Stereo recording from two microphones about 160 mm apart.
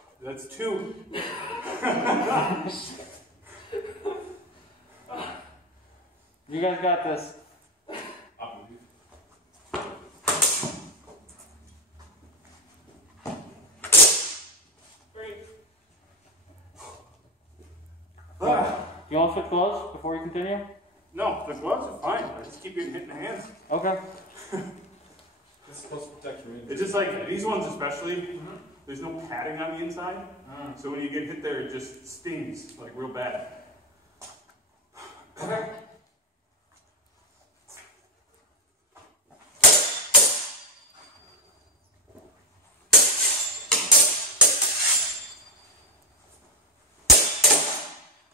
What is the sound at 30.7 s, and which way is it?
A man's voice, 20° right (ahead or behind).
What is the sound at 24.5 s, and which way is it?
A man's voice, 20° right (ahead or behind).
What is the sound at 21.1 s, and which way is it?
A man's voice, 10° right (ahead or behind).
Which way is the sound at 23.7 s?
65° left (ahead or behind).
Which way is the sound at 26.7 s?
15° right (ahead or behind).